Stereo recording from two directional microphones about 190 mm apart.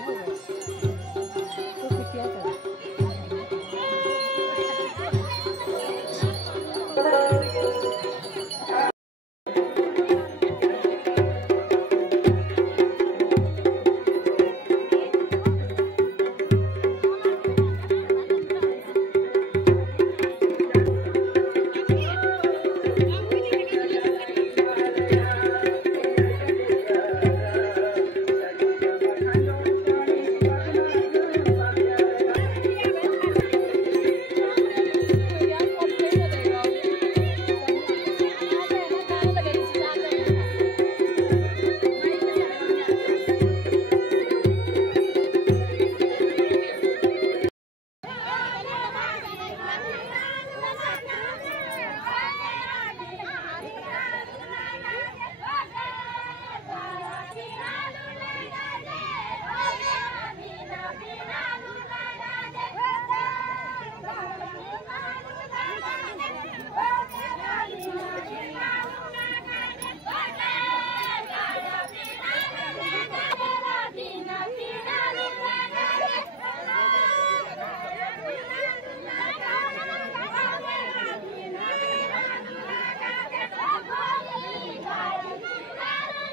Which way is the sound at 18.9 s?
85° left.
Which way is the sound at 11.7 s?
85° left.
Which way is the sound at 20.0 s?
65° left (ahead or behind).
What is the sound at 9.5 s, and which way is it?
Music, 70° left (ahead or behind).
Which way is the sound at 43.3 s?
70° left (ahead or behind).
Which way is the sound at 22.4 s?
65° left (ahead or behind).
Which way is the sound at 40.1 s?
65° left (ahead or behind).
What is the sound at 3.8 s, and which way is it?
Music, 45° right (ahead or behind).